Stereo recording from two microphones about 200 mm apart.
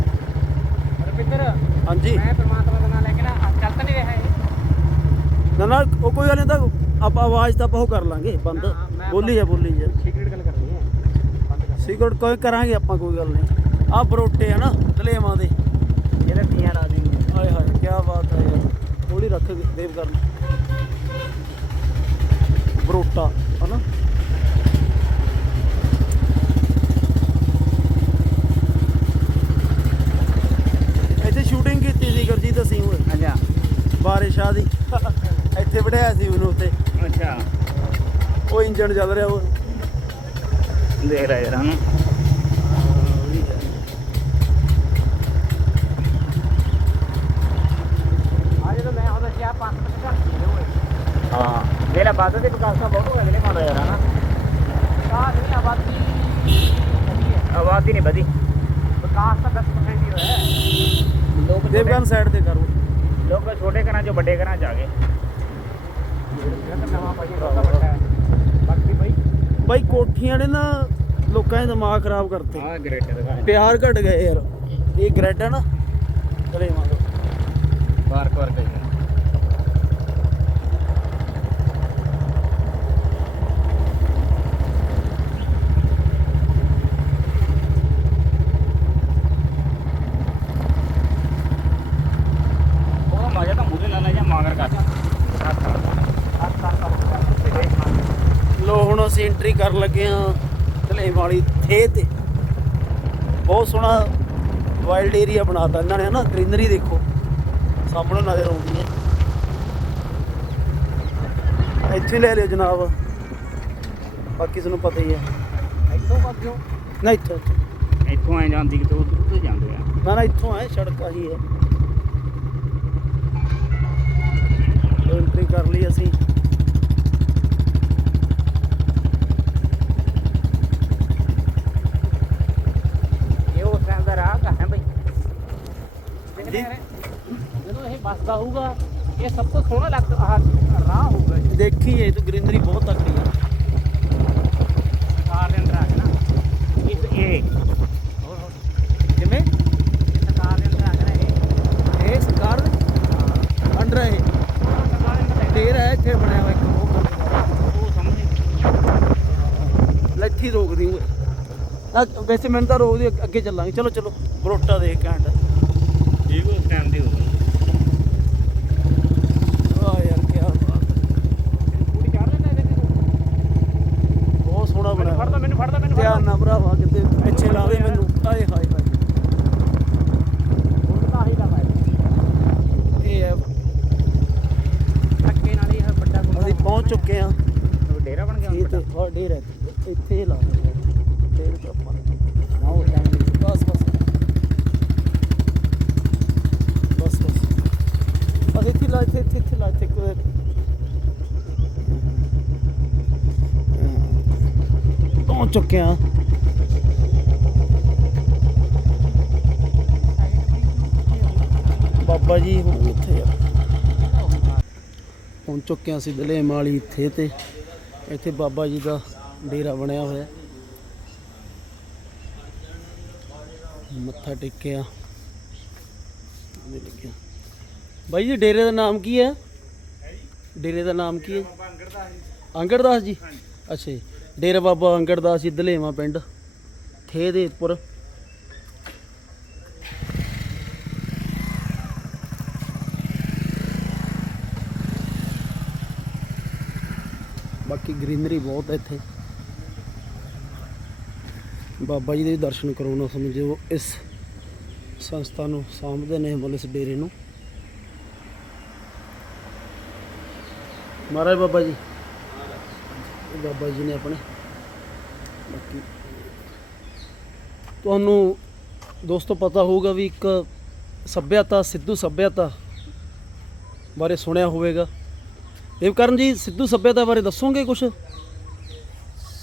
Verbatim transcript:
ਰੁਪਿੰਦਰ ਹਾਂਜੀ ਮੈਂ ਪਰਮਾਤਮਾ ਦਾ ਨਾਮ ਲੈ ਕੇ ਨਾ ਚੱਲ ਤਾਂ ਨਹੀਂ ਰਿਹਾ ਇਹ ਨਾ ਨਾ ਉਹ ਕੋਈ ਗੱਲ ਨਹੀਂ ਤਾਂ ਆਪਾਂ ਆਵਾਜ਼ ਤਾਂ ਆਪਾਂ ਕਰ ਲਾਂਗੇ ਬੰਦ ਬੋਲੀ ਜਾ ਬੋਲੀ ਜਾ ਸੀਕ੍ਰੇਟ ਗੱਲ ਕਰਨੀ ਹੈ ਬੰਦ ਕਰ ਸੀਕ੍ਰੇਟ ਕੋਈ ਕਰਾਂਗੇ ਆਪਾਂ ਕੋਈ ਗੱਲ ਨਹੀਂ ਆਹ ਬਰੋਟੇ ਹੈ ਨਾ ਦਲੇਵਾਂ ਦੇ ਇਹ ਰੱਖੀਆਂ ਰਾਜੀ ਹਾਏ ਹਾਏ ਕੀ ਬਾਤ ਹੈ ਯਾਰ ਥੋੜੀ ਰੱਖ ਦੇਵ ਕਰਨ ਬਰੋਟਾ ਹੈ ਨਾ ਇੱਥੇ ਸ਼ੂਟਿੰਗ ਕੀਤੀ ਸੀ ਗੁਰਜੀਤ ਸਿੰਘ ਹੋਏ ਅੱਛਾ ਬਾਰਿਸ਼ਾਹ ਦੀ ਇੱਥੇ ਵੜਿਆ ਸੀ ਉਹਨੂੰ ਉੱਤੇ ਅੱਛਾ ਉਹ ਇੰਜਣ ਚੱਲ ਰਿਹਾ ਉਹ ਦੇਖ ਰਿਹਾ ਯਾਰ ਹਨਾ ਆ ਜਦੋਂ ਮੈਂ ਉਹਦਾ ਕਿਹਾ ਪੰਜ ਮਿੰਟ ਘੱਟ ਹੋਏ ਹਾਂ ਮੇਰਾ ਬਾਦ ਦੇ ਵਿਕਾਸਾਂ ਬਹੁਤ ਹੋ ਗਏ ਨੇ ਮਾੜਾ ਯਾਰ ਹਨਾ ਕਾਹ ਨਹੀਂ ਆਬਾਦੀ ਆਬਾਦੀ ਨਹੀਂ ਵਧੀ ਵਿਕਾਸ ਤਾਂ ਦਸ ਪਰਸੈਂਟ ਹੀ ਹੋਇਆ ਲੋਕ ਦੇਵਗਨ ਸਾਈਡ ਤੇ ਕਰੋ ਲੋਕ ਛੋਟੇ ਘਰਾਂ ਚੋਂ ਵੱਡੇ ਘਰਾਂ ਜਾ ਗਏ ਬਾਕੀ ਬਾਈ ਬਾਈ ਕੋਠੀਆਂ ਨੇ ਨਾ ਲੋਕਾਂ ਦੇ ਦਿਮਾਗ ਖਰਾਬ ਕਰਤੇ ਹਾਂ ਗ੍ਰੈਡ ਪਿਆਰ ਘਟ ਗਏ ਯਾਰ ਇਹ ਗ੍ਰੈਡ ਹੈ ਨਾ ਚਲੇ ਮਾਰੋ ਪਾਰਕ ਵਰਕ ਹੈ ਲੋ ਹੁਣ ਅਸੀਂ ਐਂਟਰੀ ਕਰਨ ਲੱਗੇ ਹਾਂ ਧਲੇਮ ਵਾਲੀ ਥੇ ਤੇ ਬਹੁਤ ਸੋਹਣਾ ਵਾਈਲਡ ਏਰੀਆ ਬਣਾਤਾ ਇਹਨਾਂ ਨੇ ਨਾ ਗ੍ਰੀਨਰੀ ਦੇਖੋ ਸਾਹਮਣੇ ਨਜ਼ਰ ਆਉਂਦੀ ਹੈ ਇੱਥੇ ਲੈ ਲਿਓ ਜਨਾਬ ਬਾਕੀ ਤੁਹਾਨੂੰ ਪਤਾ ਹੀ ਹੈ ਇੱਥੋਂ ਬਾਕਿਓ ਨਾ ਇੱਥੋਂ ਇੱਥੋਂ ਆਏ ਜਾਂਦੀ ਕਿਤੇ ਉੱਧਰ ਤੋਂ ਜਾਂਦੇ ਆ ਨਾ ਨਾ ਇੱਥੋਂ ਆਏ ਸੜਕ ਆਹੀ ਹੈ ਐਂਟਰੀ ਕਰ ਲਈ ਅਸੀਂ ਇਹ ਉਸ ਟਾਈਮ ਦਾ ਰਾਹ ਹੈ ਬਈ ਜਦੋਂ ਇਹ ਬਸਦਾ ਹੋਊਗਾ ਇਹ ਸਭ ਤੋਂ ਸੋਹਣਾ ਲੱਗਦਾ ਰਾਹ ਹੋਊਗਾ ਦੇਖੀਏ ਇਹ ਤਾਂ ਗ੍ਰੀਨਰੀ ਬਹੁਤ ਤਕੜੀ ਆ ਕਾਰ ਦੇ ਅੰਦਰ ਆ ਗਿਆ ਨਾ ਇਸ ਇਹ ਕਿਵੇਂ ਕਾਰ ਦੇ ਅੰਦਰ ਆ ਗਿਆ ਇਹ ਇਹ ਕਾਰ ਦੇ ਅੰਦਰ ਹੈ ਢੇਰ ਹੈ ਇੱਥੇ ਬਣਿਆ ਹੋਇਆ ਇੱਕ ਉਹ ਸਾਹਮਣੇ ਲੱਠੀ ਰੋਕਦੀ ਹੋਏ ਨਾ ਵੈਸੇ ਮੈਨੂੰ ਤਾਂ ਰੋਕਦੀ ਅੱਗੇ ਚੱਲਾਂਗੇ ਚਲੋ ਚਲੋ ਬਰੋਟਾ ਦੇਖ ਘੰਟ ਠੀਕ ਉਸ ਟਾਈਮ ਦੀ ਹੋਊਗੀ ਆ ਯਾਰ ਕੀ ਬਾਤ ਪੂਰੀ ਚੜ ਲੈਂਦਾ ਇਹਦੇ ਤੇ ਬਹੁਤ ਸੋਹਣਾ ਬਣਿਆ ਫੜਦਾ ਮੈਨੂੰ ਫੜਦਾ ਮੈਨੂੰ ਧਿਆਨ ਨਾ ਭਰਾਵਾ ਕਿਤੇ ਪਿੱਛੇ ਲਾ ਦੇ ਮੈਨੂੰ ਆਏ ਹਾਏ ਹਾਏ ਹੁਣ ਤਾਂ ਆਹੀ ਕੰਮ ਹੈ ਇਹ ਹੈ ਅਸੀਂ ਪਹੁੰਚ ਚੁੱਕੇ ਹਾਂ ਡੇਰਾ ਬਣ ਗਿਆ ਇਹ ਤਾਂ ਡੇਰਾ ਇੱਥੇ ਲਾ ਡੇਰਾ ਤਾਂ ਆਪਾਂ ਨਾ ਉਹ ਟਾਈਮ ਬਸ ਬਸ ਬਸ ਬਸ ਬਸ ਇੱਥੇ ਲਾ ਇੱਥੇ ਇੱਥੇ ਲਾ ਇੱਥੇ ਕੋਈ ਪਹੁੰਚ ਚੁੱਕੇ ਹਾਂ ਬਾਬਾ ਜੀ ਹੁਣ ਉੱਥੇ ਯਾਰ ਪਹੁੰਚ ਚੁੱਕੇ ਹਾਂ ਅਸੀਂ ਦਲੇਮ ਵਾਲੀ ਥੇ ਤੇ ਇੱਥੇ ਬਾਬਾ ਜੀ ਦਾ ਡੇਰਾ ਬਣਿਆ ਹੋਇਆ ਮੱਥਾ ਟੇਕਿਆ ਲੱਗਿਆ ਬਾਈ ਜੀ ਡੇਰੇ ਦਾ ਨਾਮ ਕੀ ਹੈ ਡੇਰੇ ਦਾ ਨਾਮ ਕੀ ਹੈ ਅੰਗੜਦਾਸ ਜੀ ਅੱਛਾ ਜੀ ਡੇਰਾ ਬਾਬਾ ਅੰਗੜਦਾਸ ਜੀ ਦਲੇਵਾਂ ਪਿੰਡ ਥੇ ਦੇ ਉੱਪਰ ਬਾਕੀ ਗ੍ਰੀਨਰੀ ਬਹੁਤ ਹੈ ਇੱਥੇ ਬਾਬਾ ਜੀ ਦੇ ਦਰਸ਼ਨ ਕਰਾਉਣਾ ਸਮਝੋ ਇਸ ਸੰਸਥਾ ਨੂੰ ਸਾਂਭਦੇ ਨੇ ਬੋਲੇ ਇਸ ਡੇਰੇ ਨੂੰ ਮਹਾਰਾਜ ਬਾਬਾ ਜੀ ਬਾਬਾ ਜੀ ਨੇ ਆਪਣੇ ਬਾਕੀ ਤੁਹਾਨੂੰ ਦੋਸਤੋ ਪਤਾ ਹੋਊਗਾ ਵੀ ਇੱਕ ਸੱਭਿਅਤਾ ਸਿੱਧੂ ਸੱਭਿਅਤਾ ਬਾਰੇ ਸੁਣਿਆ ਹੋਵੇਗਾ ਦੇਵਕਰਨ ਜੀ ਸਿੱਧੂ ਸੱਭਿਅਤਾ ਬਾਰੇ ਦੱਸੋਗੇ ਕੁਛ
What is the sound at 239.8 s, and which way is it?
Vehicle, 45° left (ahead or behind).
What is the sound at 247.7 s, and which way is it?
Speech, 10° left (ahead or behind).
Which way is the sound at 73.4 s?
55° left (ahead or behind).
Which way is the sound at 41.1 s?
5° right (ahead or behind).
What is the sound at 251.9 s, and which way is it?
Speech, 10° left (ahead or behind).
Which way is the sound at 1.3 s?
20° left (ahead or behind).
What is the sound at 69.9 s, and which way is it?
Speech, 10° left (ahead or behind).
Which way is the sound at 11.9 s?
10° left (ahead or behind).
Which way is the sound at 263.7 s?
Centre (ahead or behind).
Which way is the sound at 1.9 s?
Centre (ahead or behind).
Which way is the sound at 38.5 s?
20° left (ahead or behind).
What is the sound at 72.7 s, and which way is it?
Speech, 10° right (ahead or behind).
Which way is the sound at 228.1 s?
Centre (ahead or behind).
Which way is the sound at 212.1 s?
35° left (ahead or behind).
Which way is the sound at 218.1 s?
10° right (ahead or behind).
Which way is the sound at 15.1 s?
20° right (ahead or behind).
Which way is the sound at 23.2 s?
15° left (ahead or behind).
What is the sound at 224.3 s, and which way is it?
Speech, centre (ahead or behind).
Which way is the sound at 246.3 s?
50° right (ahead or behind).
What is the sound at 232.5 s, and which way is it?
Speech, centre (ahead or behind).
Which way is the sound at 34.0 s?
10° left (ahead or behind).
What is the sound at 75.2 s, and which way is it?
Speech, 5° left (ahead or behind).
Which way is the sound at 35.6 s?
20° left (ahead or behind).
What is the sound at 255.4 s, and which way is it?
Speech, 5° right (ahead or behind).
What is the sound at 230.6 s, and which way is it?
Speech, centre (ahead or behind).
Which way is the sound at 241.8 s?
5° left (ahead or behind).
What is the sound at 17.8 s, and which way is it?
Speech, 15° right (ahead or behind).